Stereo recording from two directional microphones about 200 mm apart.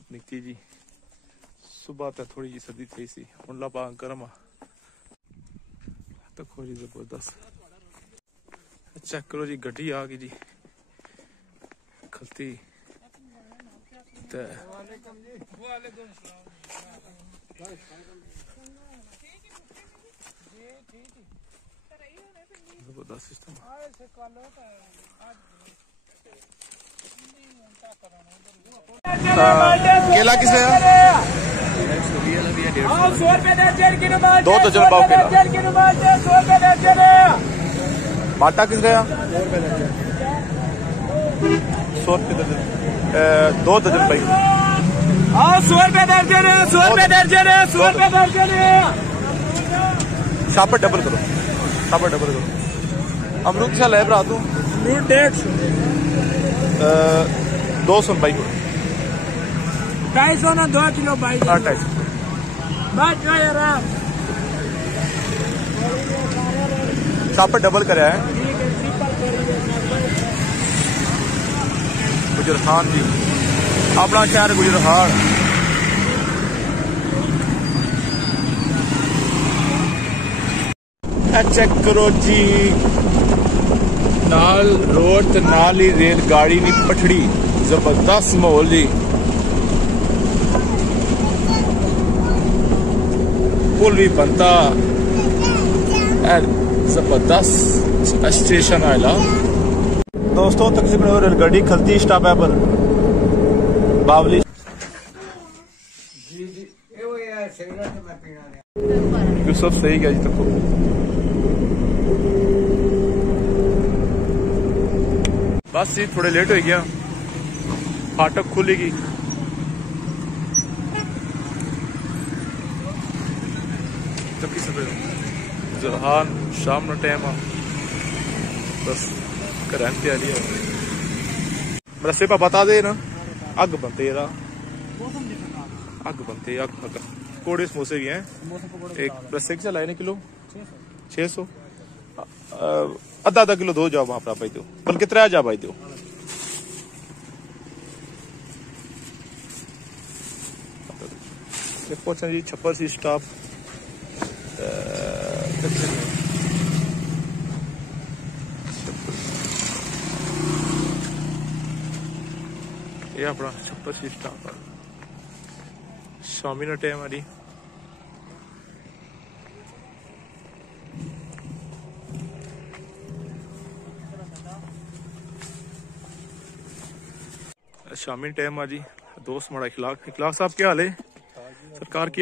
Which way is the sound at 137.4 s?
Centre (ahead or behind).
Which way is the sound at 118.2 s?
5° right (ahead or behind).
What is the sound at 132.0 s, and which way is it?
Speech, 10° right (ahead or behind).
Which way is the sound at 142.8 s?
10° right (ahead or behind).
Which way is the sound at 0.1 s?
5° right (ahead or behind).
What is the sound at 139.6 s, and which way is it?
Speech, 20° right (ahead or behind).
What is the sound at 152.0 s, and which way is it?
Speech, 15° right (ahead or behind).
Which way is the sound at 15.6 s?
70° right (ahead or behind).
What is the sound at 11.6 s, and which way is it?
Walk, centre (ahead or behind).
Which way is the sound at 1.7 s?
5° right (ahead or behind).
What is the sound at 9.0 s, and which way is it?
Speech, 5° right (ahead or behind).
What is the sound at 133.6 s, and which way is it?
Speech, 5° left (ahead or behind).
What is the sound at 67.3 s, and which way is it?
Speech, 15° right (ahead or behind).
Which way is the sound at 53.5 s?
20° right (ahead or behind).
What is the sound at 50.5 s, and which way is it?
Speech, 10° right (ahead or behind).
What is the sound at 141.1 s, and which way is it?
Speech, 5° left (ahead or behind).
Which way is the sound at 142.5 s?
25° right (ahead or behind).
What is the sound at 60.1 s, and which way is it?
Speech, 15° right (ahead or behind).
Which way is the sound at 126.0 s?
Centre (ahead or behind).